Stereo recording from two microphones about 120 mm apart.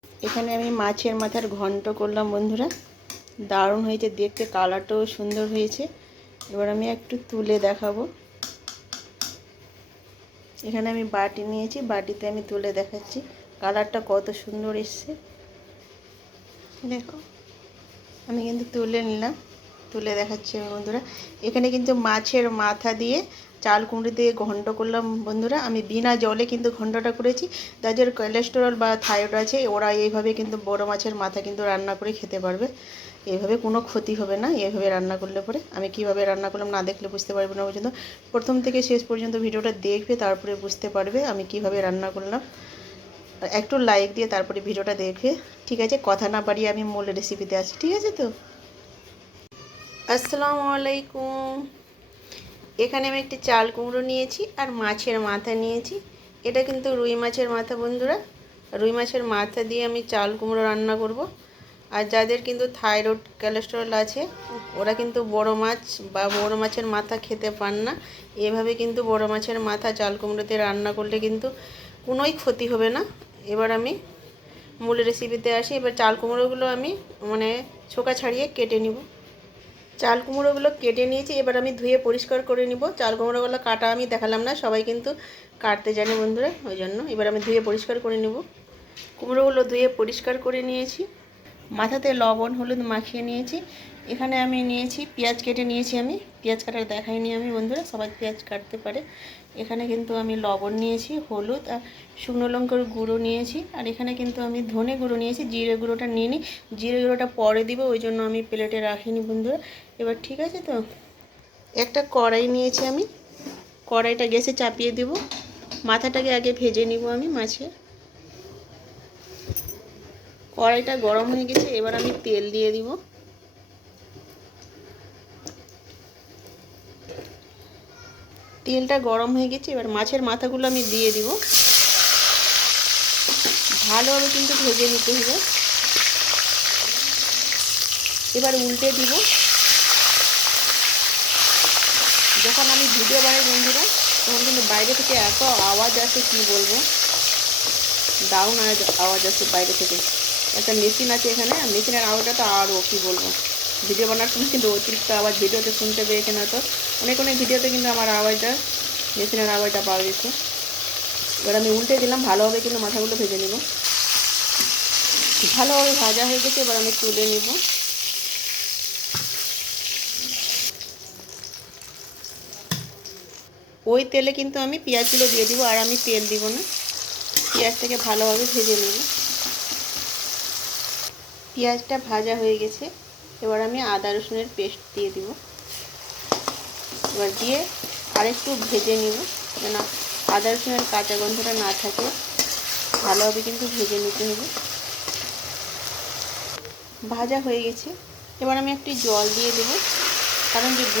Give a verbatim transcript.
এখানে আমি মাছের মাথার ঘন্ট করলাম বন্ধুরা, দারুণ হয়েছে দেখতে, কালারটাও সুন্দর হয়েছে। এবার আমি একটু তুলে দেখাবো। এখানে আমি বাটি নিয়েছি, বাটিতে আমি তুলে দেখাচ্ছি কালারটা কত সুন্দর এসছে। দেখো আমি কিন্তু তুলে নিলাম, তুলে দেখাচ্ছি বন্ধুরা। এখানে কিন্তু মাছের মাথা দিয়ে চাল কুমড়ি দিয়ে ঘন্ট করলাম বন্ধুরা। আমি বিনা জলে কিন্তু ঘন্টটা করেছি। যাদের কোলেস্টেরল বা থাইরয়েড আছে ওরা এইভাবে কিন্তু বড় মাছের মাথা কিন্তু রান্না করে খেতে পারবে, এইভাবে কোনো ক্ষতি হবে না এইভাবে রান্না করলে পরে। আমি কিভাবে রান্না করলাম না দেখলে বুঝতে পারবে না, পর্যন্ত প্রথম থেকে শেষ পর্যন্ত ভিডিওটা দেখবে, তারপরে বুঝতে পারবে আমি কিভাবে রান্না করলাম। একটু লাইক দিয়ে তারপরে ভিডিওটা দেখবে, ঠিক আছে? কথা না বাড়িয়ে আমি মূল রেসিপিতে আসি, ঠিক আছে তো? আসসালামু আলাইকুম। এখানে আমি একটি চাল কুমড়ো নিয়েছি আর মাছের মাথা নিয়েছি। এটা কিন্তু রুই মাছের মাথা বন্ধুরা। রুই মাছের মাথা দিয়ে আমি চাল কুমড়ো রান্না করব। আর যাদের কিন্তু থাইরয়েড কোলেস্টেরল আছে ওরা কিন্তু বড় মাছ বা বড় মাছের মাথা খেতে পান না। এভাবে কিন্তু বড় মাছের মাথা চাল কুমড়োতে রান্না করলে কিন্তু কোনোই ক্ষতি হবে না। এবার আমি মূল রেসিপিতে আসি। এবার চাল কুমড়োগুলো আমি মানে ছোকা ছাড়িয়ে কেটে নিব। চাল কুমড়োগুলো কেটে নিয়েছি, এবার আমি ধুয়ে পরিষ্কার করে নিব। চাল কুমড়োগুলো কাটা আমি দেখালাম না, সবাই কিন্তু কাটতে জানে বন্ধুরা, ওই জন্য এবার আমি ধুয়ে পরিষ্কার করে নেব। কুমড়োগুলো ধুয়ে পরিষ্কার করে নিয়েছি, মাথাতে লবণ হলুদ মাখিয়ে নিয়েছি। এখানে আমি নিয়েছি পেঁয়াজ কেটে নিয়েছি। আমি পেঁয়াজ কাটার দেখাইনি আমি বন্ধুরা, সবাই পেঁয়াজ কাটতে পারে। এখানে কিন্তু আমি লবণ নিয়েছি, হলুদ আর শুকনো লঙ্কার গুঁড়ো নিয়েছি। আর এখানে কিন্তু আমি ধনে গুঁড়ো নিয়েছি, জিরে গুঁড়োটা নিয়ে নিই, জিরে গুঁড়োটা পরে দিব, ওই জন্য আমি প্লেটে রাখিনি বন্ধুরা। এবার ঠিক আছে তো, একটা কড়াই নিয়েছি আমি, কড়াইটা গ্যাসে চাপিয়ে দেব। মাথাটাকে আগে ভেজে নিব আমি মাছের। কড়াইটা গরম হয়ে গেছে, এবার আমি তেল দিয়ে দিব। তেলটা গরম হয়ে গেছে, এবার মাছের মাথাগুলো আমি দিয়ে দিব। ভালোভাবে কিন্তু ভেজে নিতে হবে। এবার উল্টে দিব। যখন আমি ভিডিও বানাই বন্ধুরা তখন কিন্তু বাইরে থেকে এত আওয়াজ আসে কি বলবো, দারুণ আওয়াজ আসে বাইরে থেকে। একটা মেশিন আছে এখানে, মেশিনের আওয়াজটা তো আরও কী বলবো, ভিডিও বানার সময় কিন্তু অতিরিক্ত আওয়াজ ভিডিওতে শুনতে পেয়েছে না। তো অনেক অনেক ভিডিওতে কিন্তু আমার আওয়াজটা মেশিনের আওয়াজটা পাওয়া গেছে। এবার আমি উল্টে দিলাম, ভালোভাবে কিন্তু মাথাগুলো ভেজে নিব। ভালোভাবে ভাজা হয়ে গেছে, এবার আমি তুলে নিব। ওই তেলে কিন্তু আমি পেঁয়াজগুলো দিয়ে দিব, আর আমি তেল দিব না। পেঁয়াজটাকে ভালোভাবে ভেজে নেব। পেঁয়াজটা ভাজা হয়ে গেছে, এবার আমি আদা রসুনের পেস্ট দিয়ে দিব। এবার দিয়ে আরেকটু ভেজে নিব, যেন আদা রসুনের কাঁচা গন্ধটা না থাকে। ভালোভাবে কিন্তু ভেজে নিতে হবে। ভাজা হয়ে গেছে, এবার আমি একটু জল দিয়ে দেব, কারণ যে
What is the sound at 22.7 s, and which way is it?
Speech, 5° right (ahead or behind).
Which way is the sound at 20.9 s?
Centre (ahead or behind).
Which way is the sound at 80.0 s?
5° left (ahead or behind).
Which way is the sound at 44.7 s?
Centre (ahead or behind).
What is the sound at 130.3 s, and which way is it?
A woman's voice, centre (ahead or behind).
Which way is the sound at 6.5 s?
Centre (ahead or behind).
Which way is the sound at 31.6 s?
Centre (ahead or behind).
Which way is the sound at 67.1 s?
Centre (ahead or behind).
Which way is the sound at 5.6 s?
15° right (ahead or behind).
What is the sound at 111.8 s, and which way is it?
A woman's voice, 5° right (ahead or behind).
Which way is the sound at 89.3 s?
Centre (ahead or behind).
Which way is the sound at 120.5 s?
20° right (ahead or behind).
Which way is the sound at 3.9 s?
10° right (ahead or behind).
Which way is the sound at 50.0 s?
5° right (ahead or behind).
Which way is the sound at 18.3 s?
5° right (ahead or behind).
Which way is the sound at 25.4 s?
Centre (ahead or behind).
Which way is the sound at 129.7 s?
15° right (ahead or behind).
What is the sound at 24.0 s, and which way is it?
Speech, 10° right (ahead or behind).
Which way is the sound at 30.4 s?
15° left (ahead or behind).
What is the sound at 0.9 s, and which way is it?
Speech, 15° right (ahead or behind).